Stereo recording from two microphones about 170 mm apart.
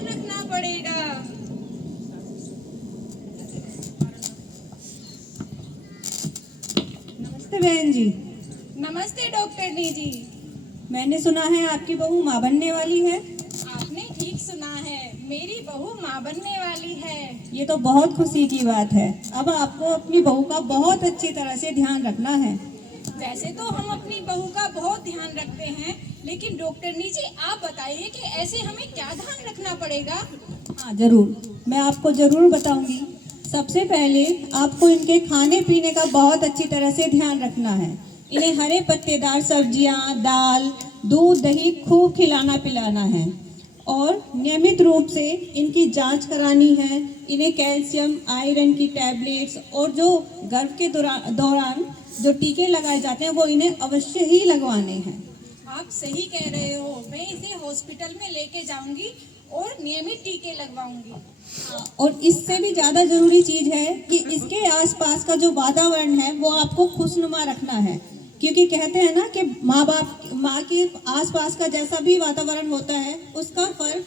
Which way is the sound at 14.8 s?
10° left (ahead or behind).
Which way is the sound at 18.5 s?
20° right (ahead or behind).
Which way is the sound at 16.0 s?
20° right (ahead or behind).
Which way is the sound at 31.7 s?
20° right (ahead or behind).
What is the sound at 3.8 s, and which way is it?
Music, 20° right (ahead or behind).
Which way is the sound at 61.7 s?
20° right (ahead or behind).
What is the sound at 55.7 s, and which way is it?
A woman's voice, 20° right (ahead or behind).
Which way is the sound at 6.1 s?
20° right (ahead or behind).